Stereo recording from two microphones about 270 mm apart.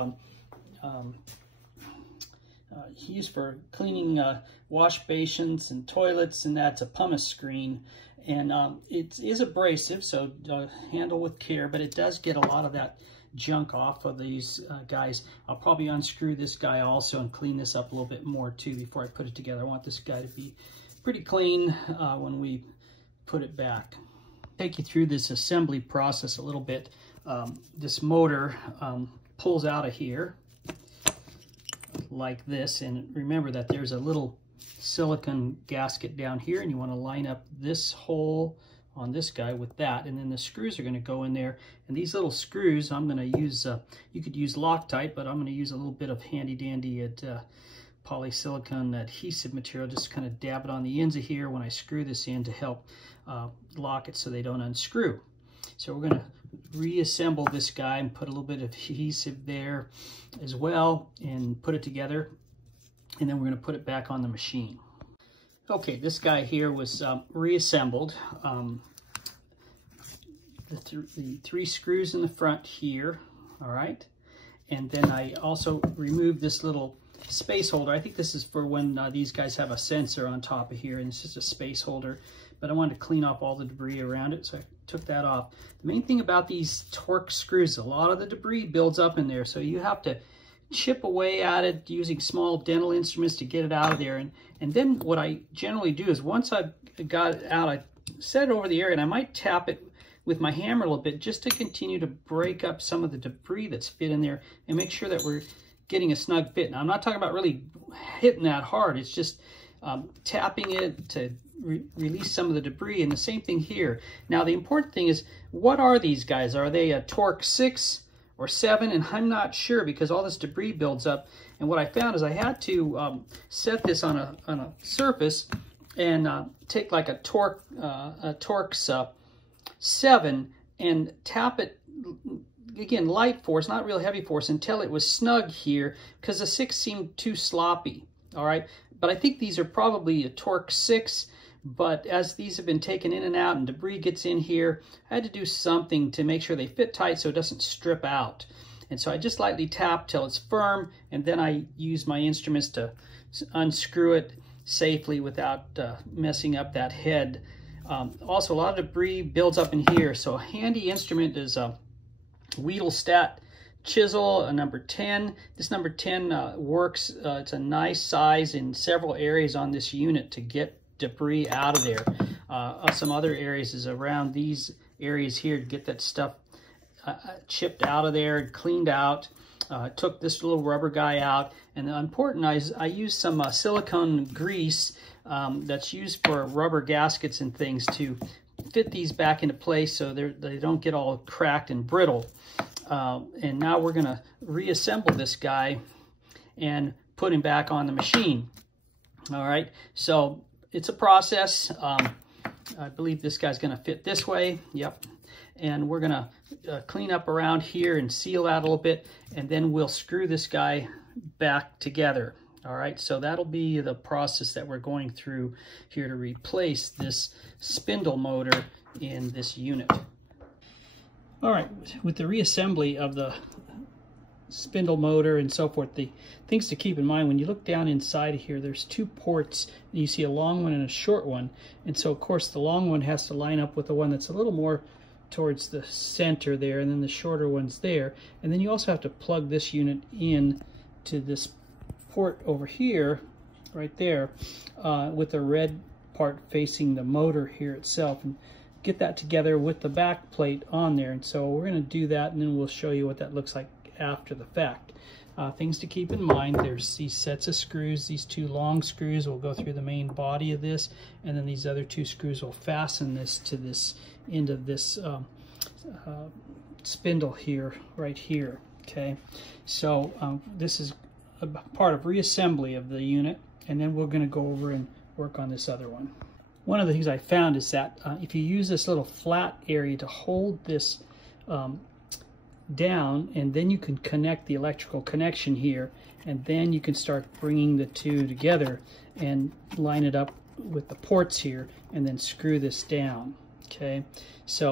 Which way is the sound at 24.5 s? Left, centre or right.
Centre.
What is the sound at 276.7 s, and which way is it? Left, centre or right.
Speech, centre.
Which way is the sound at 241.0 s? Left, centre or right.
Centre.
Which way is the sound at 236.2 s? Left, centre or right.
Centre.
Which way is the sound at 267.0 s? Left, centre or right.
Centre.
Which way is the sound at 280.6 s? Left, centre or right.
Centre.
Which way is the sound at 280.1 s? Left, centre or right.
Centre.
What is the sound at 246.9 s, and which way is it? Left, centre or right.
Speech, left.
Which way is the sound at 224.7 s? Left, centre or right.
Centre.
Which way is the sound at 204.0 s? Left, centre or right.
Centre.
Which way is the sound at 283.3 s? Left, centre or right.
Centre.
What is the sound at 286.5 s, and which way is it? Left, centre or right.
Speech, left.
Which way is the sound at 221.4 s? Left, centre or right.
Centre.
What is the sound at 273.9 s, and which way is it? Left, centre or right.
Speech, centre.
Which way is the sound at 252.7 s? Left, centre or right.
Centre.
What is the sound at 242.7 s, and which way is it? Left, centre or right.
Speech, right.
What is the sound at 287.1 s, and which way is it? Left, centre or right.
Speech, centre.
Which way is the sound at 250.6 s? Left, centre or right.
Centre.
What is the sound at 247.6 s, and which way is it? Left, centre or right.
Speech, centre.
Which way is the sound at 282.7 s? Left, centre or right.
Centre.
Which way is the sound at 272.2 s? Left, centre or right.
Centre.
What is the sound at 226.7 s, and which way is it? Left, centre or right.
Speech, centre.